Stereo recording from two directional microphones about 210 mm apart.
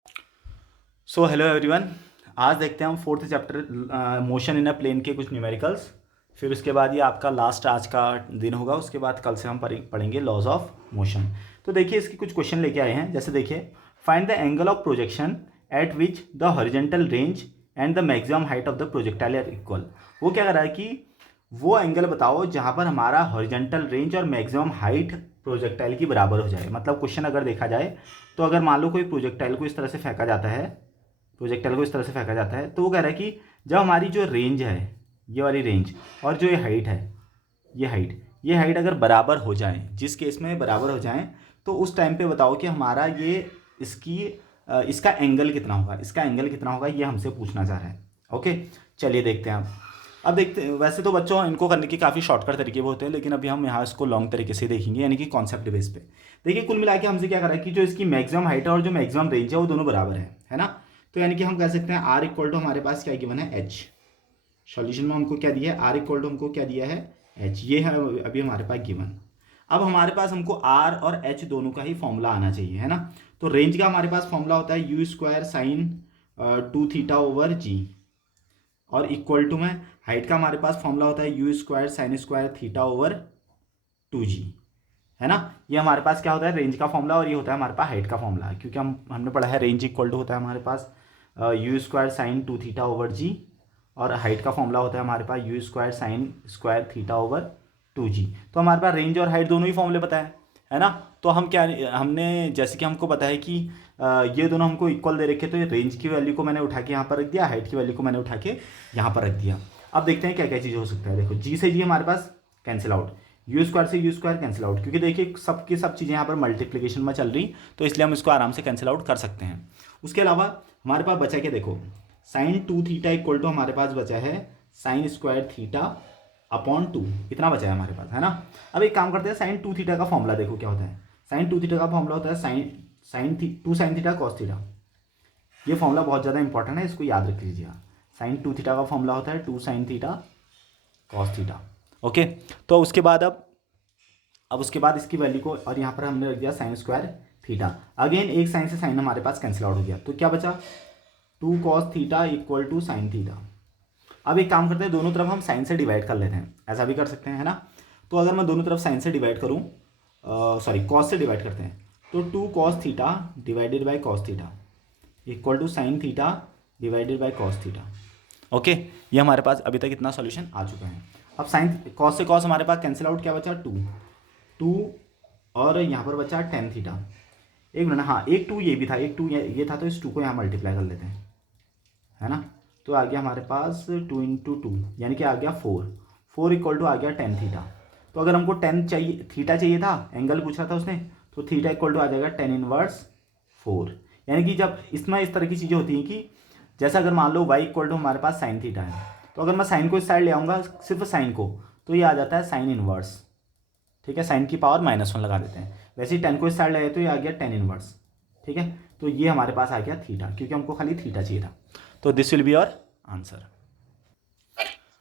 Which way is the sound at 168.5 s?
45° right (ahead or behind).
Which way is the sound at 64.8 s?
40° right (ahead or behind).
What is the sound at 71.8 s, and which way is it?
Speech, 40° right (ahead or behind).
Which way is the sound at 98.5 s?
15° right (ahead or behind).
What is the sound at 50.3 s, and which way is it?
Speech, 35° right (ahead or behind).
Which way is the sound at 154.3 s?
20° right (ahead or behind).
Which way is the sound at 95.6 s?
10° right (ahead or behind).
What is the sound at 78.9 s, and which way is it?
Speech, 40° right (ahead or behind).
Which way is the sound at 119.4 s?
40° right (ahead or behind).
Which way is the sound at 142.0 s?
25° right (ahead or behind).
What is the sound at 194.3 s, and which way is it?
Speech, 20° right (ahead or behind).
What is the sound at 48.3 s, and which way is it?
Speech, 15° right (ahead or behind).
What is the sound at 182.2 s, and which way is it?
A man's voice, 20° right (ahead or behind).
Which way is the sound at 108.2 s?
30° right (ahead or behind).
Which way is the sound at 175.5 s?
25° right (ahead or behind).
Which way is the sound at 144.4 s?
25° right (ahead or behind).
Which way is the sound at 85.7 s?
20° right (ahead or behind).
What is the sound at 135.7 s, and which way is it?
Speech, 20° right (ahead or behind).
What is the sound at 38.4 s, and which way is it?
Speech, 5° right (ahead or behind).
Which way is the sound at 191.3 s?
20° right (ahead or behind).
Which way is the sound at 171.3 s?
15° right (ahead or behind).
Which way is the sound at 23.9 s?
10° right (ahead or behind).